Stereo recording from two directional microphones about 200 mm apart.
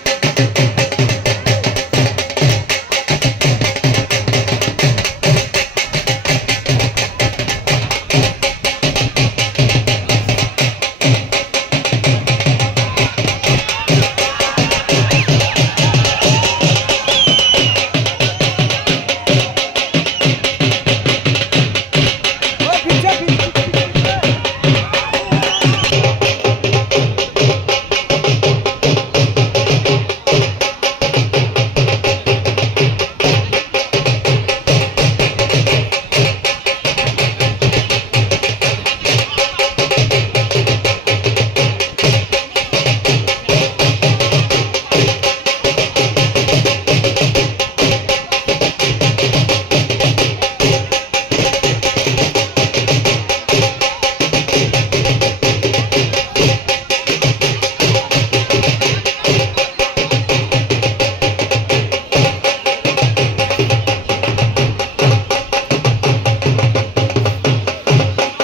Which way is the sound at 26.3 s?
45° left (ahead or behind).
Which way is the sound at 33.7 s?
50° left (ahead or behind).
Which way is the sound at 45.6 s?
55° left (ahead or behind).